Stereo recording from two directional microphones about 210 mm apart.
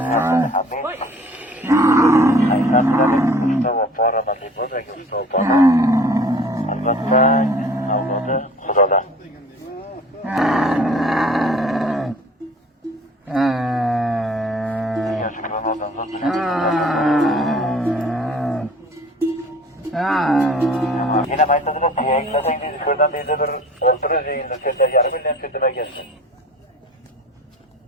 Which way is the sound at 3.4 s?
35° left (ahead or behind).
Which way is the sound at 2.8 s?
10° right (ahead or behind).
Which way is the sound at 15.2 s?
40° left (ahead or behind).